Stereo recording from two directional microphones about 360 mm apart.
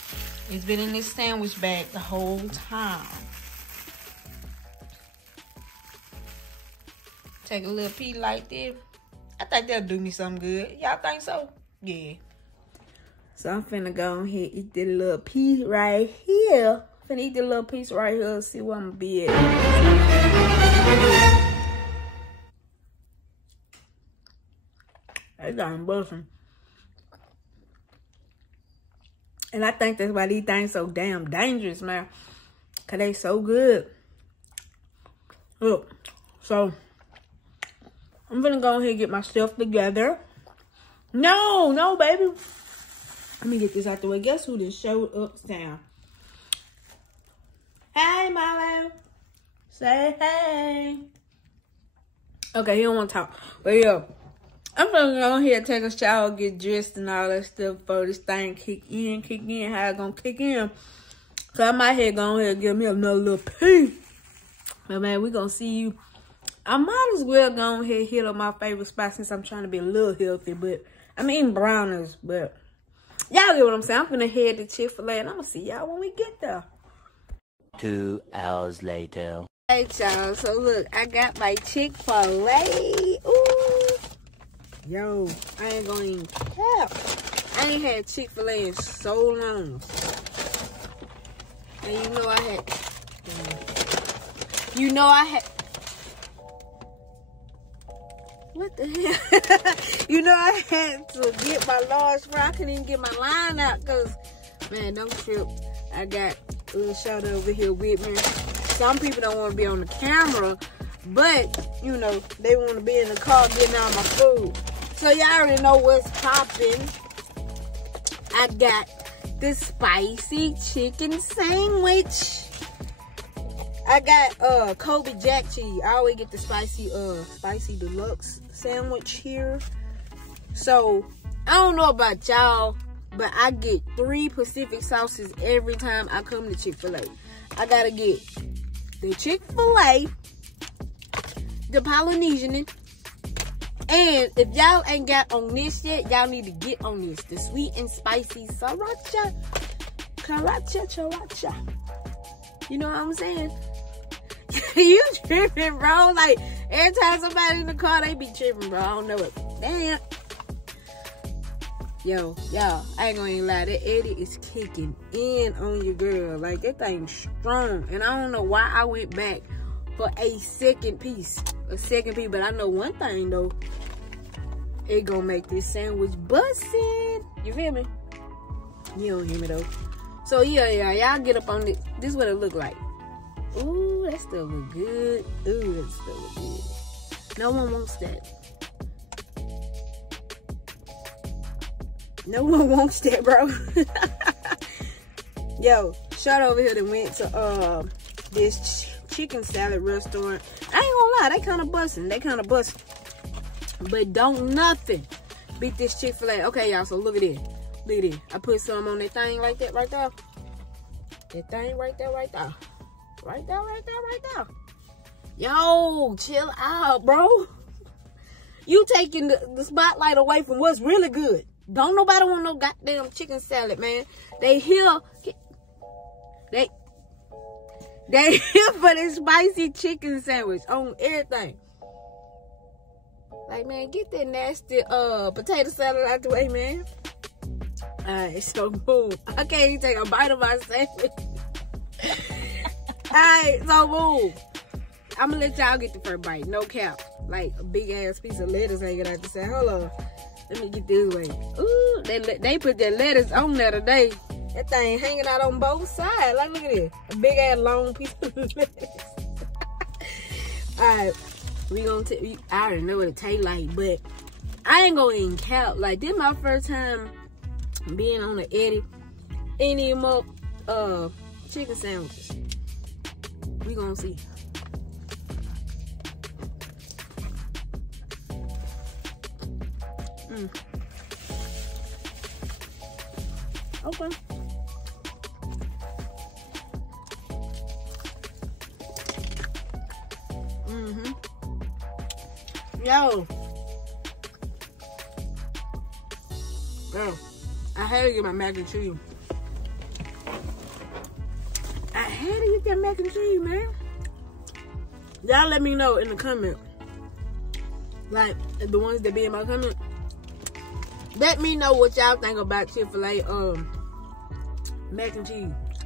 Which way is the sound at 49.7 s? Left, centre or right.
Left.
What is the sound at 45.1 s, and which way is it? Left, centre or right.
Speech, centre.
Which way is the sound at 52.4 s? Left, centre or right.
Centre.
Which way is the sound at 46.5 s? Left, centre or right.
Centre.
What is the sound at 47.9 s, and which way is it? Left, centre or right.
Child singing, centre.